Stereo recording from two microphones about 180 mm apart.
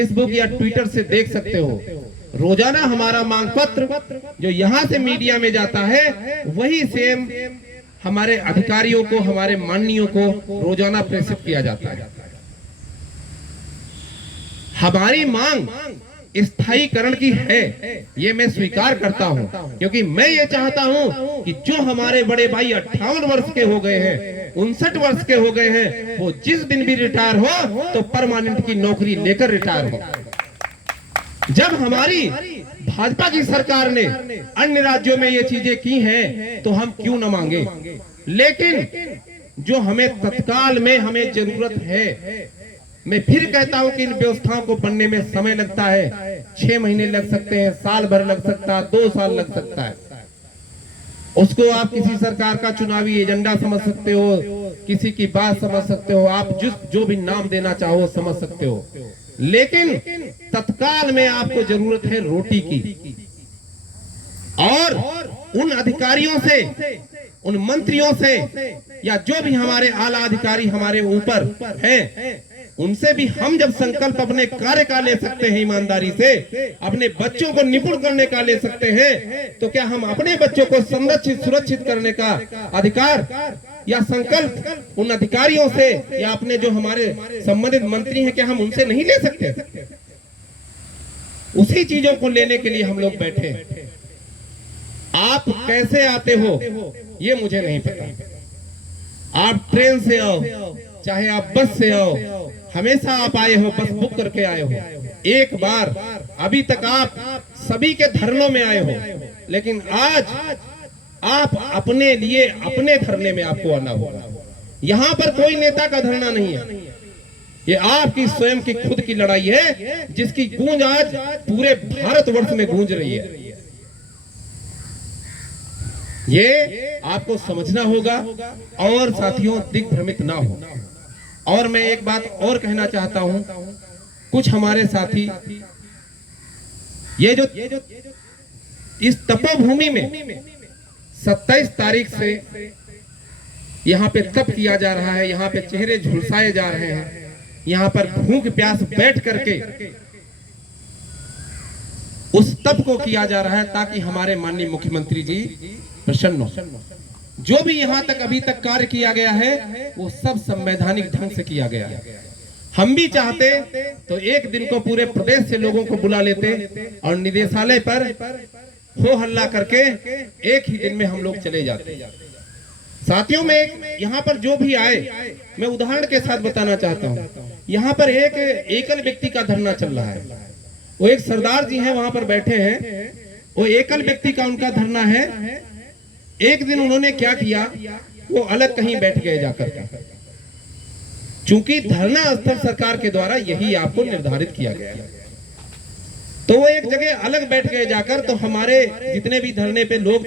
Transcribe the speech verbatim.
Facebook या Twitter से देख सकते हो। रोजाना हमारा मांग पत्र जो यहाँ से मीडिया में जाता है वही सेम हमारे अधिकारियों को, हमारे माननीयों को रोजाना प्रेषित किया जाता है। हमारी मांग स्थायीकरण की है, ये मैं स्वीकार करता हूं, क्योंकि मैं ये चाहता हूं कि जो हमारे बड़े भाई अट्ठावन वर्ष के हो गए हैं, उनसठ वर्ष के हो गए हैं, वो जिस दिन भी रिटायर हो तो परमानेंट की नौकरी लेकर रिटायर हो। जब हमारी भाजपा की सरकार ने अन्य राज्यों में ये चीजें की हैं तो हम क्यों न मांगे, लेकिन जो हमें तत्काल में हमें जरूरत है, मैं फिर कहता हूं कि इन व्यवस्थाओं को बनने में समय लगता है, छह महीने लग सकते हैं, साल भर लग सकता है, दो साल लग सकता है। उसको आप किसी सरकार का चुनावी एजेंडा समझ सकते हो, किसी की बात समझ सकते हो, आप जिस जो भी नाम देना चाहो समझ सकते हो, लेकिन तत्काल में आपको जरूरत है रोटी की। और उन अधिकारियों से, उन मंत्रियों से या जो भी हमारे आला अधिकारी हमारे ऊपर हैं, उनसे भी हम जब संकल्प अपने कार्य का ले सकते हैं, ईमानदारी से अपने बच्चों को निपुण करने का ले सकते हैं, तो क्या हम अपने बच्चों को संरक्षित सुरक्षित करने का अधिकार या संकल्प उन अधिकारियों से या अपने जो हमारे संबंधित मंत्री हैं, क्या हम उनसे नहीं ले सकते? उसी चीजों को लेने के लिए हम लोग बैठे हैं। आप कैसे आते हो ये मुझे नहीं पता। आप ट्रेन से आओ, चाहे आप बस से आओ, हमेशा आप आए हो, बस बुक करके आए हो। एक बार अभी तक आप सभी के धरनों में आए हो, लेकिन आज आप अपने लिए अपने धरने में आपको आना होगा। यहाँ पर कोई नेता का धरना नहीं है, ये आपकी स्वयं की खुद की लड़ाई है, जिसकी गूंज आज पूरे भारतवर्ष में गूंज रही है। ये आपको समझना होगा और साथियों दिग्भ्रमित ना हो। और मैं एक बात और कहना चाहता हूं, कुछ हमारे साथी ये जो इस तपोभूमि में सत्ताईस तारीख से यहाँ पे तप किया जा रहा है, यहाँ पे चेहरे झुलसाए जा रहे हैं, यहाँ पर भूख प्यास बैठ करके उस तप को किया जा रहा है ताकि हमारे माननीय मुख्यमंत्री जी प्रसन्न हो। जो भी यहाँ तक अभी तक कार्य किया गया है वो सब संवैधानिक ढंग से किया गया है। हम भी चाहते तो एक दिन को पूरे प्रदेश से लोगों को बुला लेते और निदेशालय पर हो हल्ला करके एक ही दिन में हम लोग चले जाते। साथियों में यहाँ पर जो भी आए, मैं उदाहरण के साथ बताना चाहता हूँ। यहाँ पर एक एकल व्यक्ति का धरना चल रहा है, वो एक सरदार जी हैं वहां पर बैठे हैं, वो एकल व्यक्ति का उनका धरना है। एक दिन उन्होंने क्या किया, वो अलग कहीं बैठ गए जाकर के, चूंकि धरना स्थल सरकार के द्वारा यही आपको निर्धारित किया गया है, तो वो एक जगह अलग बैठ गए जाकर। तो हमारे जितने भी धरने पे लोग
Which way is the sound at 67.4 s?
45° right (ahead or behind).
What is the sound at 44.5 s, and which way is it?
A man's voice, 45° right (ahead or behind).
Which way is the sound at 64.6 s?
45° right (ahead or behind).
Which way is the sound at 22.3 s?
50° right (ahead or behind).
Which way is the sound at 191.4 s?
45° right (ahead or behind).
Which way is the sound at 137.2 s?
40° right (ahead or behind).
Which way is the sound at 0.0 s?
50° right (ahead or behind).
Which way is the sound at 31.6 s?
50° right (ahead or behind).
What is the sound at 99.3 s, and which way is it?
Speech, 40° right (ahead or behind).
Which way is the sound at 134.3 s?
40° right (ahead or behind).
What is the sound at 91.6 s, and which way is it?
Speech, 40° right (ahead or behind).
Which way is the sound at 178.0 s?
45° right (ahead or behind).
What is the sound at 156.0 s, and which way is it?
A man's voice, 35° right (ahead or behind).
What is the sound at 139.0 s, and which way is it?
A man's voice, 45° right (ahead or behind).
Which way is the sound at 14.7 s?
50° right (ahead or behind).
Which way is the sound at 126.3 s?
40° right (ahead or behind).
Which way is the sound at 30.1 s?
25° right (ahead or behind).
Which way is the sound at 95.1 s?
40° right (ahead or behind).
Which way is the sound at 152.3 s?
40° right (ahead or behind).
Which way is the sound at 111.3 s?
40° right (ahead or behind).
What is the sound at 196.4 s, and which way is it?
A man's voice, 45° right (ahead or behind).